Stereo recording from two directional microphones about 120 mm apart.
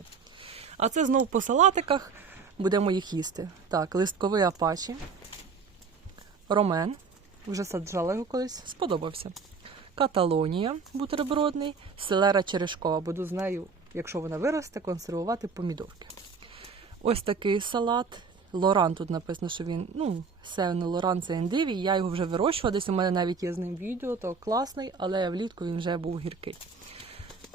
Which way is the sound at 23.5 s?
20° right (ahead or behind).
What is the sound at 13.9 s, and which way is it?
Speech, 20° right (ahead or behind).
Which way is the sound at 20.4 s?
40° right (ahead or behind).